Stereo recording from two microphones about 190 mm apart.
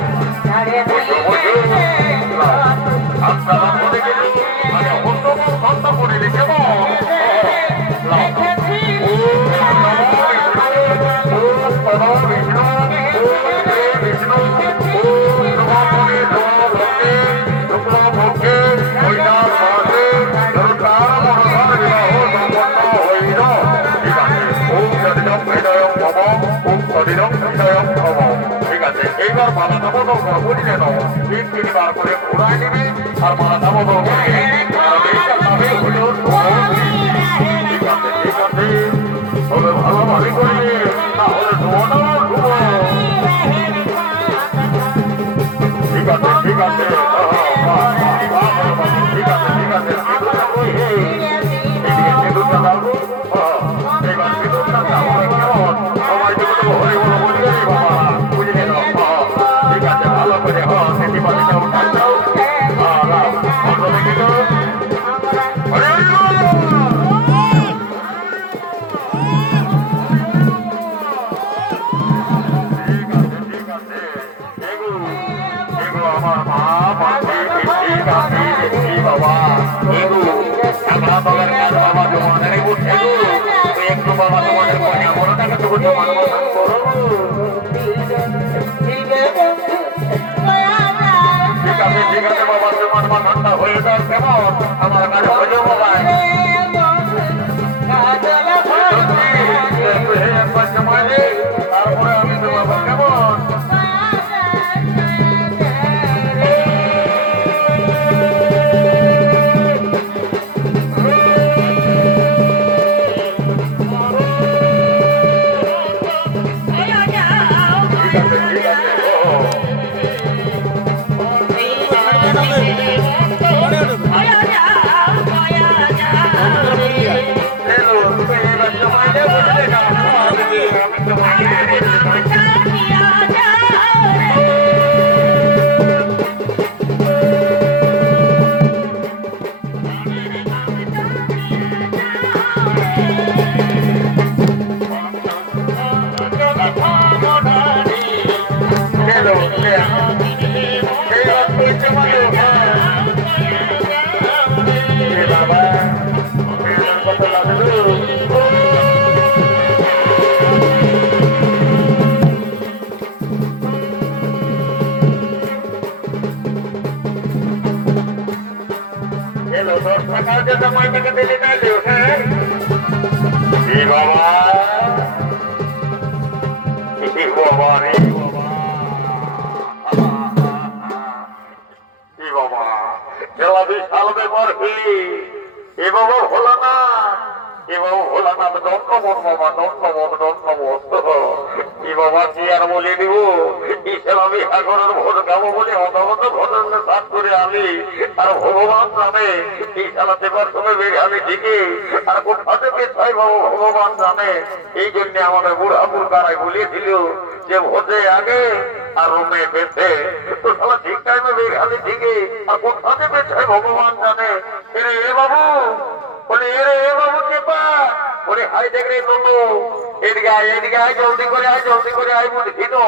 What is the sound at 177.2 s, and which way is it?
Music, 45° left (ahead or behind).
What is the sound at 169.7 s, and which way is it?
Music, 45° left (ahead or behind).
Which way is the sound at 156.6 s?
45° left (ahead or behind).